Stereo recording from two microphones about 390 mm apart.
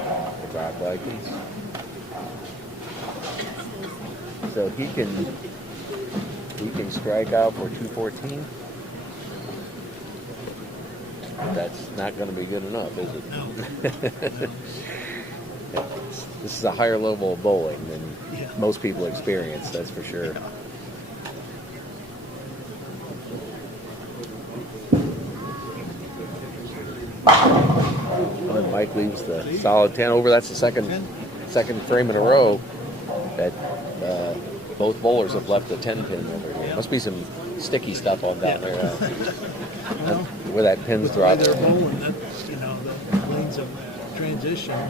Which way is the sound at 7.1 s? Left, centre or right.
Centre.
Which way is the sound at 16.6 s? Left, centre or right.
Centre.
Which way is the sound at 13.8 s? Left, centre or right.
Centre.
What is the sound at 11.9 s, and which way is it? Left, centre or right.
Speech, centre.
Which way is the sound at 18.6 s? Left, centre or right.
Centre.